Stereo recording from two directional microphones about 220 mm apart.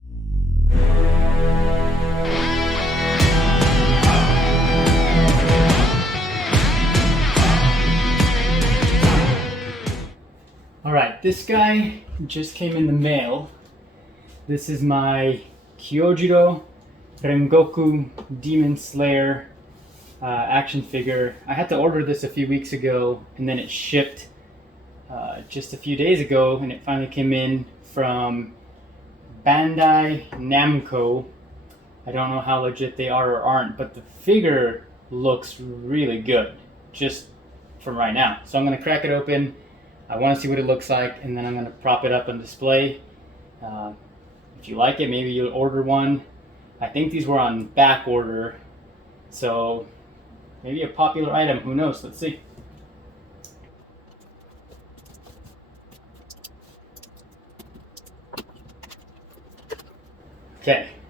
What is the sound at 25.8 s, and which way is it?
Speech, 40° right (ahead or behind).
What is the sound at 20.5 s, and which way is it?
Speech, 40° right (ahead or behind).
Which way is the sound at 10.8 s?
45° right (ahead or behind).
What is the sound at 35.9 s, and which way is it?
Speech, 35° right (ahead or behind).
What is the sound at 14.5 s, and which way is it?
Speech, 50° right (ahead or behind).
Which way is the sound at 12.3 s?
25° right (ahead or behind).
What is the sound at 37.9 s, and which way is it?
Speech, 35° right (ahead or behind).